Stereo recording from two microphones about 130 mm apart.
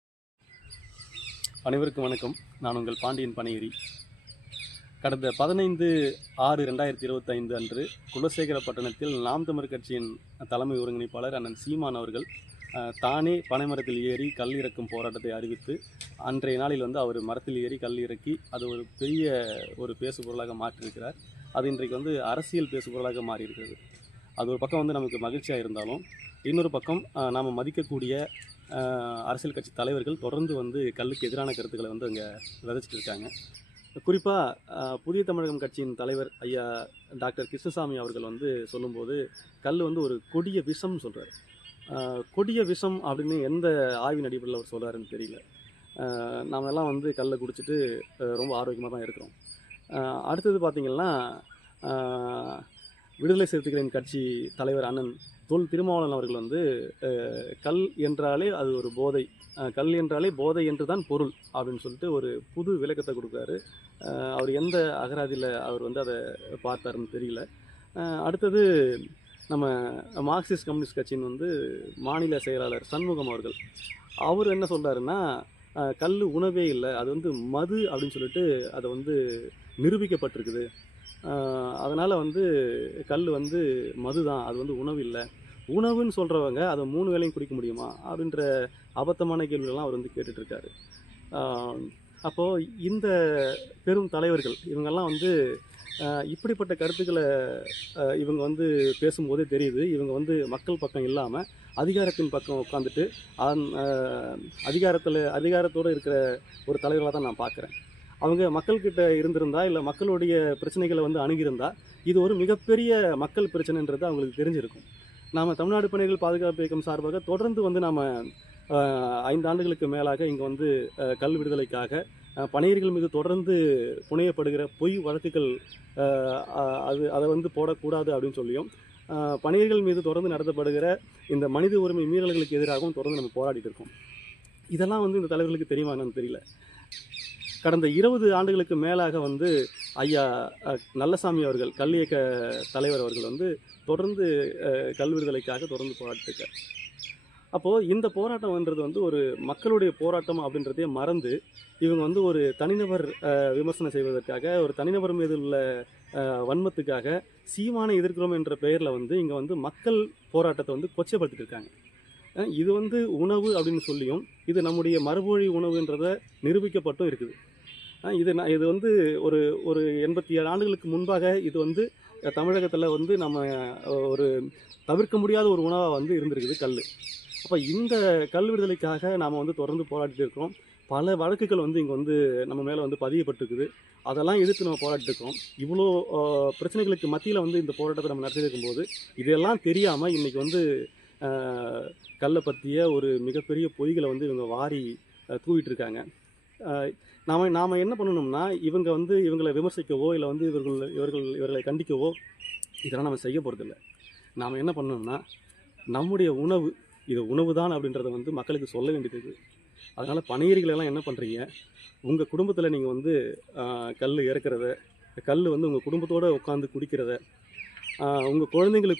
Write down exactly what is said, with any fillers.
அனைவருக்கும் வணக்கம். நான் உங்கள் பாண்டியன் பனையேரி. கடந்த பதினைந்து ஆறு ரெண்டாயிரத்தி இருபத்தைந்து அன்று குலசேகரப்பட்டினத்தில் நாம் தமிழர் கட்சியின் தலைமை ஒருங்கிணைப்பாளர் அண்ணன் சீமான் அவர்கள் தானே பனைமரத்தில் ஏறி கல் இறக்கும் போராட்டத்தை அறிவித்து அன்றைய நாளில் வந்து அவர் மரத்தில் ஏறி கல் இறக்கி அது ஒரு பெரிய ஒரு பேசுபொருளாக மாற்றியிருக்கிறார். அது இன்றைக்கு வந்து அரசியல் பேசுபொருளாக மாறியிருக்கிறது. அது ஒரு பக்கம் வந்து நமக்கு மகிழ்ச்சியாக இருந்தாலும், இன்னொரு பக்கம் நாம் மதிக்கக்கூடிய அரசியல் கட்சி தலைவர்கள் தொடர்ந்து வந்து கல்லுக்கு எதிரான கருத்துக்களை வந்து அங்கே விதைச்சிட்டு இருக்காங்க. குறிப்பாக புதிய தமிழகம் கட்சியின் தலைவர் ஐயா டாக்டர் கிருஷ்ணசாமி அவர்கள் வந்து சொல்லும்போது கல் வந்து ஒரு கொடிய விஷம்னு சொல்கிறார். கொடிய விஷம் அப்படின்னு எந்த ஆய்வின் அடிப்படையில் அவர் சொல்கிறாருன்னு தெரியல. நாம் எல்லாம் வந்து கல்லை குடிச்சிட்டு ரொம்ப ஆரோக்கியமாக தான் இருக்கிறோம். அடுத்தது பார்த்திங்கன்னா விடுதலை சிறுத்தைகளின் கட்சி தலைவர் அண்ணன் தொல் திருமாவளவன் அவர்கள் வந்து கல் என்றாலே அது ஒரு போதை, கல் என்றாலே போதை என்று தான் பொருள் அப்படின்னு சொல்லிட்டு ஒரு புது விளக்கத்தை கொடுக்குறாரு. அவர் எந்த அகராதியில் அவர் வந்து அதை பார்த்தாருன்னு தெரியல. அடுத்தது நம்ம மார்க்சிஸ்ட் கம்யூனிஸ்ட் கட்சியின் வந்து மாநில செயலாளர் சண்முகம் அவர்கள் அவர் என்ன சொல்கிறாருன்னா, கல் உணவே இல்லை, அது வந்து மது அப்படின்னு சொல்லிட்டு அதை வந்து நிரூபிக்கப்பட்டிருக்குது. அதனால் வந்து கல் வந்து மது தான், அது வந்து உணவு இல்லை. உணவுன்னு சொல்கிறவங்க அதை மூணு வேளையும் குடிக்க முடியுமா அப்படின்ற அபத்தமான கேள்விகள்லாம் அவர் வந்து கேட்டுட்ருக்காரு. அப்போது இந்த பெரும் தலைவர்கள் இவங்கெல்லாம் வந்து இப்படிப்பட்ட கருத்துக்களை இவங்க வந்து பேசும்போதே தெரியுது, இவங்க வந்து மக்கள் பக்கம் இல்லாமல் அதிகாரத்தின் பக்கம் உட்காந்துட்டு அந் அதிகாரத்தில் அதிகாரத்தோடு இருக்கிற ஒரு தலைவர்களாக தான் நான் பார்க்குறேன். அவங்க மக்கள்கிட்ட இருந்திருந்தா இல்லை மக்களுடைய பிரச்சனைகளை வந்து அணுகியிருந்தா இது ஒரு மிகப்பெரிய மக்கள் பிரச்சனைன்றது அவங்களுக்கு தெரிஞ்சிருக்கும். நாம் தமிழ்நாடு பணிகள் பாதுகாப்பு இயக்கம் சார்பாக தொடர்ந்து வந்து நாம் ஐந்து ஆண்டுகளுக்கு மேலாக இங்கே வந்து கல் விடுதலைக்காக பணியர்கள் மீது தொடர்ந்து புனையப்படுகிற பொய் வழக்குகள் அது அதை வந்து போடக்கூடாது அப்படின்னு சொல்லியும், பணியர்கள் மீது தொடர்ந்து நடத்தப்படுகிற இந்த மனித உரிமை மீறல்களுக்கு எதிராகவும் தொடர்ந்து நம்ம போராடிட்டு இருக்கோம். இதெல்லாம் வந்து இந்த தலைவர்களுக்கு தெரியுமா என்னன்னு தெரியல. கடந்த இருபது ஆண்டுகளுக்கு மேலாக வந்து ஐயா நல்லசாமி அவர்கள் கல் இயக்க தலைவர் அவர்கள் வந்து தொடர்ந்து கல் விடுதலைக்காக தொடர்ந்து போராட்டிருக்கார். அப்போது இந்த போராட்டம்ன்றது வந்து ஒரு மக்களுடைய போராட்டம் அப்படின்றதே மறந்து இவங்க வந்து ஒரு தனிநபர் விமர்சனம் செய்வதற்காக, ஒரு தனிநபர் மீது உள்ள வன்மத்துக்காக சீமானை எதிர்க்கிறோம் என்ற பெயரில் வந்து இங்கே வந்து மக்கள் போராட்டத்தை வந்து கொச்சைப்படுத்திட்டு இருக்காங்க. இது வந்து உணவு அப்படின்னு சொல்லியும் இது நம்முடைய மரபொழி உணவுன்றதை நிரூபிக்கப்பட்டும் இருக்குது. இது இது வந்து ஒரு ஒரு எண்பத்தி ஏழு ஆண்டுகளுக்கு முன்பாக இது வந்து தமிழகத்தில் வந்து நம்ம ஒரு தவிர்க்க முடியாத ஒரு உணவாக வந்து இருந்திருக்குது கல். அப்போ இந்த கல் விடுதலைக்காக நாம் வந்து தொடர்ந்து போராடிட்டு இருக்கிறோம். பல வழக்குகள் வந்து இங்கே வந்து நம்ம மேலே வந்து பதியப்பட்டிருக்குது. அதெல்லாம் எதிர்த்து நம்ம போராடிட்டு இருக்கோம். இவ்வளோ பிரச்சனைகளுக்கு மத்தியில் வந்து இந்த போராட்டத்தை நம்ம நடத்திருக்கும் போது இதெல்லாம் தெரியாமல் இன்றைக்கி வந்து கல்லை பற்றிய ஒரு மிகப்பெரிய பொய்களை வந்து இவங்க வாரி தூவிட்டு இருக்காங்க. நாம் நாம் என்ன பண்ணணும்னா, இவங்க வந்து இவங்களை விமர்சிக்கவோ இல்லை வந்து இவர்கள் இவர்கள் இவர்களை கண்டிக்கவோ இதெல்லாம் நம்ம செய்ய போகிறதில்ல. நாம் என்ன பண்ணணும்னா, நம்முடைய உணவு இது உணவு தான் அப்படின்றத வந்து மக்களுக்கு சொல்ல வேண்டியது. அதனால் பணியர்களெல்லாம் என்ன பண்ணுறீங்க, உங்கள் குடும்பத்தில் நீங்கள் வந்து கல் இறக்கிறத, கல் வந்து உங்கள் குடும்பத்தோடு உட்காந்து குடிக்கிறத, உங்கள் குழந்தைங்களுக்கு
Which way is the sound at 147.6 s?
40° left (ahead or behind).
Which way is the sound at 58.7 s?
15° left (ahead or behind).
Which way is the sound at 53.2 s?
35° left (ahead or behind).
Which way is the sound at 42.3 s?
35° left (ahead or behind).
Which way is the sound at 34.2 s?
30° left (ahead or behind).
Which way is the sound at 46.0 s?
20° left (ahead or behind).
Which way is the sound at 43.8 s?
30° left (ahead or behind).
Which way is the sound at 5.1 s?
5° left (ahead or behind).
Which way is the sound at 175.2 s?
35° left (ahead or behind).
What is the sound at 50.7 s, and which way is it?
Speech, 35° left (ahead or behind).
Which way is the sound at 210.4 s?
40° left (ahead or behind).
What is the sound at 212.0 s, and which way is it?
Speech, 10° left (ahead or behind).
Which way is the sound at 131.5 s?
35° left (ahead or behind).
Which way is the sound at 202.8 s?
35° left (ahead or behind).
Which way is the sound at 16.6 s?
Centre (ahead or behind).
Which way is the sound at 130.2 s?
25° left (ahead or behind).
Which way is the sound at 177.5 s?
30° left (ahead or behind).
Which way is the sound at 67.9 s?
30° left (ahead or behind).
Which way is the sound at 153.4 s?
30° left (ahead or behind).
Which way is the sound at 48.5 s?
40° left (ahead or behind).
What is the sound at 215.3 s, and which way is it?
Speech, 10° left (ahead or behind).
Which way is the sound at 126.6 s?
30° left (ahead or behind).